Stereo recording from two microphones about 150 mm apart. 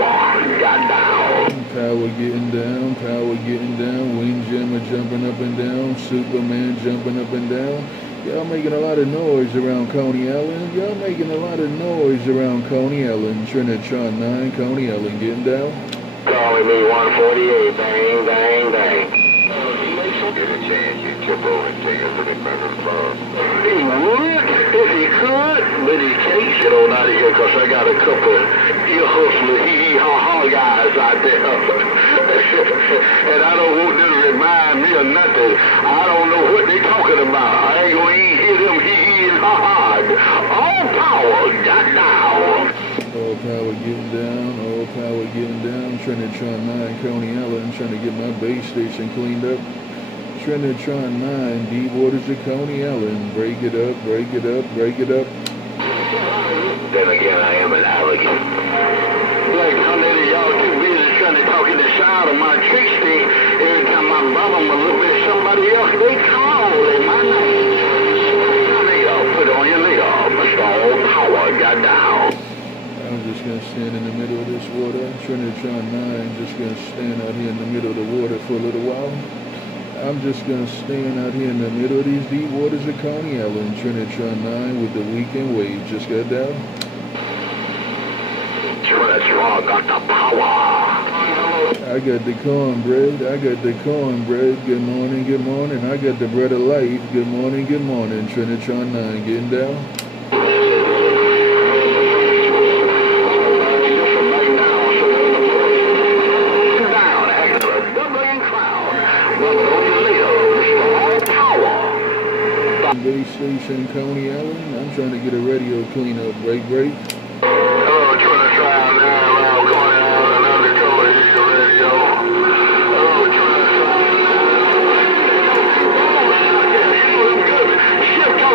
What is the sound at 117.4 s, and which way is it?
Radio, 35° right (ahead or behind).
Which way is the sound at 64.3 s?
35° right (ahead or behind).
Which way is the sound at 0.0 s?
35° right (ahead or behind).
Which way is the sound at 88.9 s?
35° right (ahead or behind).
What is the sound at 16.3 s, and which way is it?
Radio, 35° right (ahead or behind).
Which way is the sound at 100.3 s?
35° right (ahead or behind).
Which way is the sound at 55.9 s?
35° right (ahead or behind).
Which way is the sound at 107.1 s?
35° right (ahead or behind).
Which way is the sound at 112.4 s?
40° right (ahead or behind).